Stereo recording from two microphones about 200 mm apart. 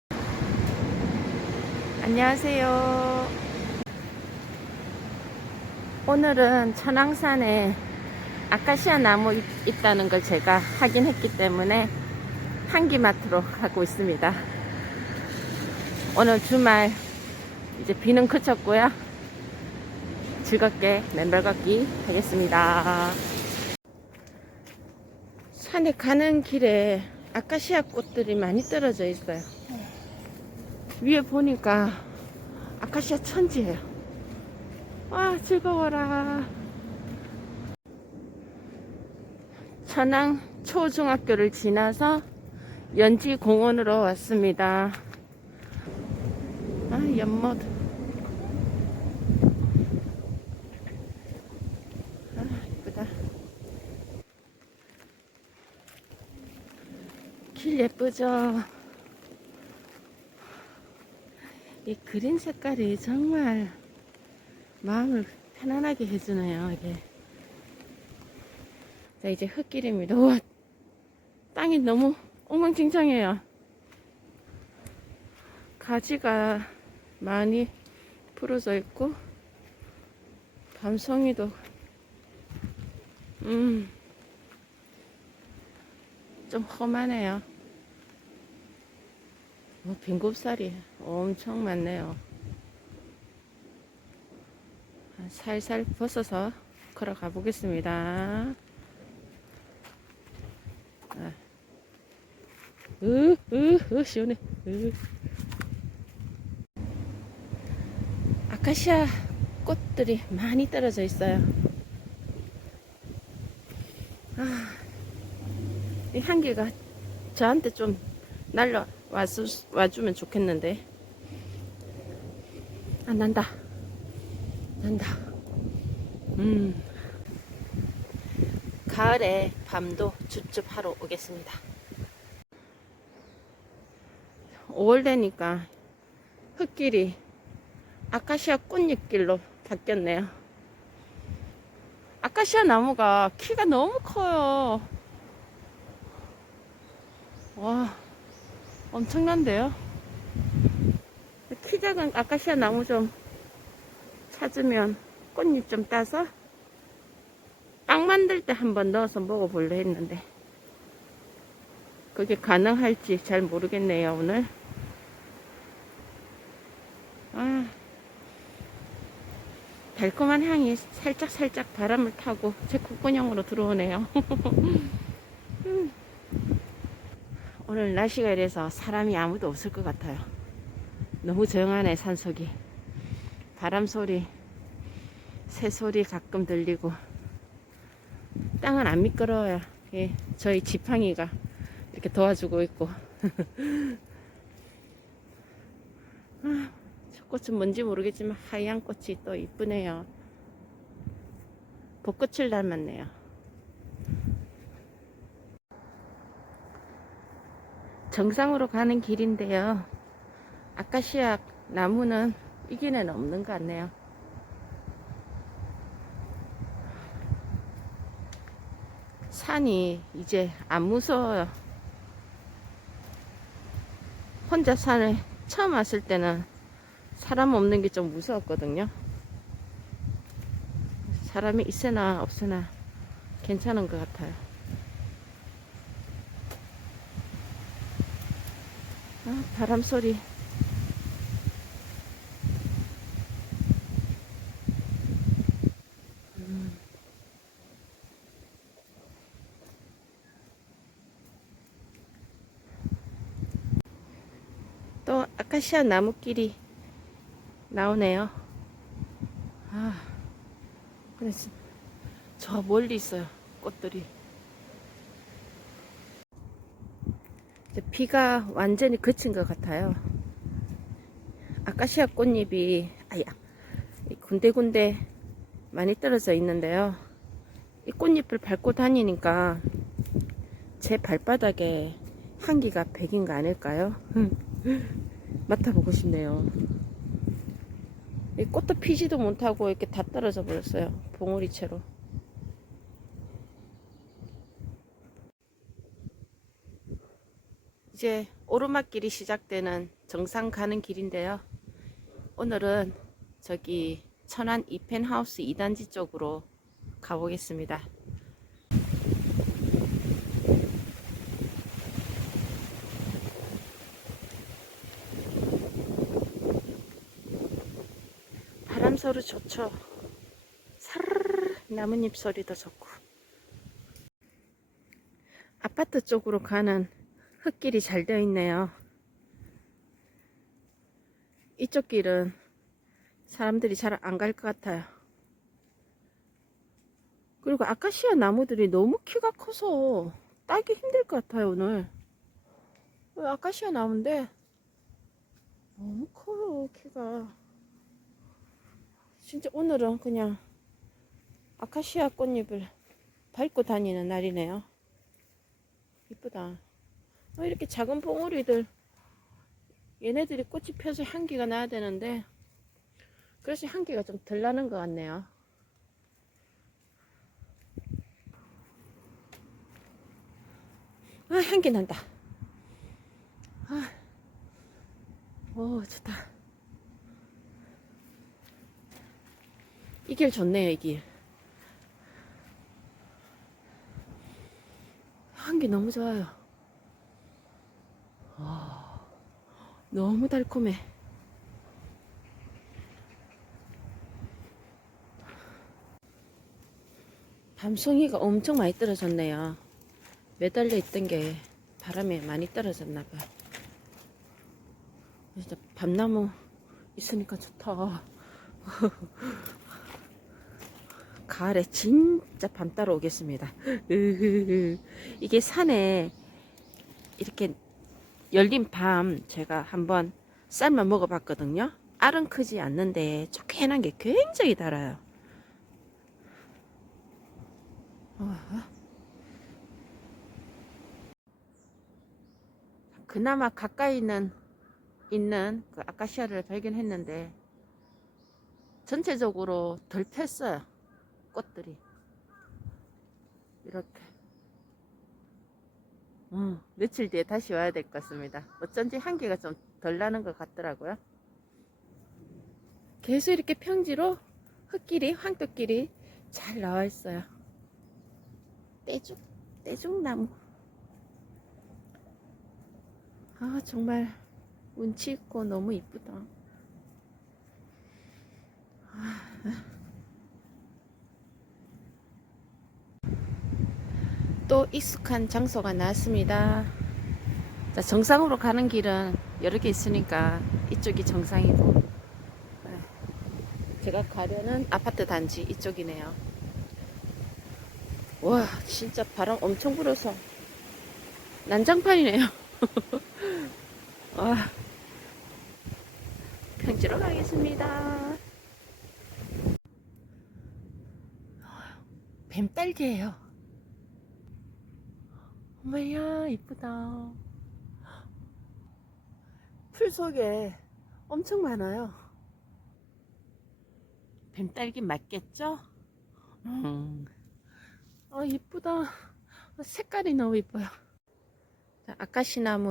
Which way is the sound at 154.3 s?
10° right (ahead or behind).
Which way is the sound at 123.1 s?
5° right (ahead or behind).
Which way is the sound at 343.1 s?
Centre (ahead or behind).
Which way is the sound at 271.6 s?
10° right (ahead or behind).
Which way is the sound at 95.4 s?
Centre (ahead or behind).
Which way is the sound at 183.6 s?
Centre (ahead or behind).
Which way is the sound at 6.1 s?
10° right (ahead or behind).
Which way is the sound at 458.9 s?
20° right (ahead or behind).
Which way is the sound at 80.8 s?
Centre (ahead or behind).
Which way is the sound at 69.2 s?
10° right (ahead or behind).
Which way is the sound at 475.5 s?
Centre (ahead or behind).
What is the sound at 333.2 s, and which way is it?
Speech, 5° right (ahead or behind).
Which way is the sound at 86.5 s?
Centre (ahead or behind).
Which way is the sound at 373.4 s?
5° right (ahead or behind).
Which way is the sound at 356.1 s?
Centre (ahead or behind).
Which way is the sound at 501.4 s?
Centre (ahead or behind).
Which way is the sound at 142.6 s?
Centre (ahead or behind).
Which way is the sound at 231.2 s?
Centre (ahead or behind).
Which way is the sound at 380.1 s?
Centre (ahead or behind).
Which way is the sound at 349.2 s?
Centre (ahead or behind).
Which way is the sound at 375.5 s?
10° right (ahead or behind).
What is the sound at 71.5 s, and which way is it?
Speech, centre (ahead or behind).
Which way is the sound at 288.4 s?
10° right (ahead or behind).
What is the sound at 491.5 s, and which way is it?
Speech, 5° right (ahead or behind).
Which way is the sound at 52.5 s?
5° left (ahead or behind).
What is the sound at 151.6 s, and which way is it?
Speech, 10° right (ahead or behind).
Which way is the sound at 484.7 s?
Centre (ahead or behind).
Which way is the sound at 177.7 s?
Centre (ahead or behind).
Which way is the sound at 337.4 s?
10° right (ahead or behind).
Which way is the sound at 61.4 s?
Centre (ahead or behind).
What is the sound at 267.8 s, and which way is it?
A woman's voice, 10° right (ahead or behind).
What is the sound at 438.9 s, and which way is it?
A woman's voice, centre (ahead or behind).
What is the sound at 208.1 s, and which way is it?
Speech, 5° right (ahead or behind).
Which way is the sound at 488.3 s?
Centre (ahead or behind).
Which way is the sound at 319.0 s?
Centre (ahead or behind).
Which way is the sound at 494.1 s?
5° left (ahead or behind).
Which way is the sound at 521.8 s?
5° right (ahead or behind).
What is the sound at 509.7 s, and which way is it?
A woman's voice, 10° left (ahead or behind).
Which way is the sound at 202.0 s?
Centre (ahead or behind).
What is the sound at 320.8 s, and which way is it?
Wild animals, centre (ahead or behind).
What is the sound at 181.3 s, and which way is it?
Speech, 10° left (ahead or behind).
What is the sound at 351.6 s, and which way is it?
A woman's voice, centre (ahead or behind).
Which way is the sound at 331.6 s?
5° right (ahead or behind).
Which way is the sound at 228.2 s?
15° left (ahead or behind).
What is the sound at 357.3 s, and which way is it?
Speech, centre (ahead or behind).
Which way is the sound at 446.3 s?
5° left (ahead or behind).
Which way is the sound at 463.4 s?
5° right (ahead or behind).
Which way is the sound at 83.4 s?
5° right (ahead or behind).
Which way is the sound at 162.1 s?
5° right (ahead or behind).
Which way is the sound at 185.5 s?
Centre (ahead or behind).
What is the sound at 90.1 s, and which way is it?
Speech, 5° left (ahead or behind).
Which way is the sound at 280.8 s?
10° right (ahead or behind).